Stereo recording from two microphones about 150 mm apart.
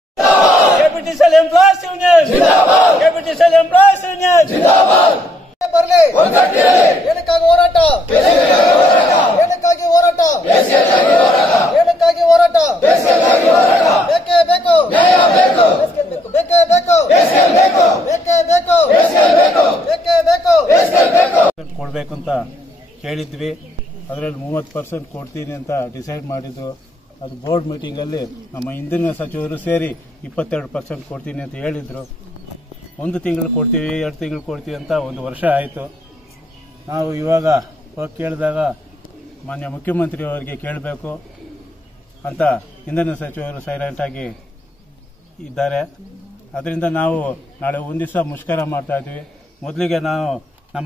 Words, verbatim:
capital employees union जिंदाबाद capital employees union जिंदाबाद बरले ಏನಕ್ಕಾಗಿ ಹೋರಾಟ ಏನಕ್ಕಾಗಿ ಹೋರಾಟ ಏನಕ್ಕಾಗಿ ಹೋರಾಟ ಬೇಕೇ ಬೇಕು ನ್ಯಾಯ ಬೇಕು ಬೇಕೇ ಬೇಕು ಬೇಕೇ ಬೇಕು ಬೇಕೇ ಬೇಕು ಕೊಡಬೇಕು ಅಂತ ಕೇಳಿದ್ವಿ ಅದರಲ್ಲಿ ಮೂವತ್ತು ಪರ್ಸೆಂಟ್ ಕೊಡ್ತೀನಿ ಅಂತ ಡಿಸೈಡ್ ಮಾಡಿದ್ದು ಅದು ಬೋರ್ಡ್ ಮೀಟಿಂಗಲ್ಲಿ ನಮ್ಮ ಹಿಂದಿನ ಸಚಿವರು ಸೇರಿ ಇಪ್ಪತ್ತೆರಡು ಪರ್ಸೆಂಟ್ ಕೊಡ್ತೀನಿ ಅಂತ ಹೇಳಿದ್ರು ಒಂದು ತಿಂಗಳು ಕೊಡ್ತೀವಿ ಎರಡು ತಿಂಗಳು ಕೊಡ್ತೀವಿ ಅಂತ ಒಂದು ವರ್ಷ ಆಯಿತು ನಾವು ಇವಾಗ ಹೋಗಿ ಕೇಳಿದಾಗ ಮಾನ್ಯ ಮುಖ್ಯಮಂತ್ರಿಯವರಿಗೆ ಕೇಳಬೇಕು ಅಂತ ಇಂಧನ ಸಚಿವರು ಸೈಲೆಂಟಾಗಿ ಇದ್ದಾರೆ ಅದರಿಂದ ನಾವು ನಾಳೆ ಒಂದು ದಿವಸ ಮುಷ್ಕರ ಮಾಡ್ತಾಯಿದ್ವಿ ಮೊದಲಿಗೆ ನಾವು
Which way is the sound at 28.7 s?
15° left (ahead or behind).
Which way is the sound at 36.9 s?
20° right (ahead or behind).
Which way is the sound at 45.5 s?
5° left (ahead or behind).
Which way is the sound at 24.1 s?
10° left (ahead or behind).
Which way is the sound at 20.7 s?
15° left (ahead or behind).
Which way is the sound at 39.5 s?
10° left (ahead or behind).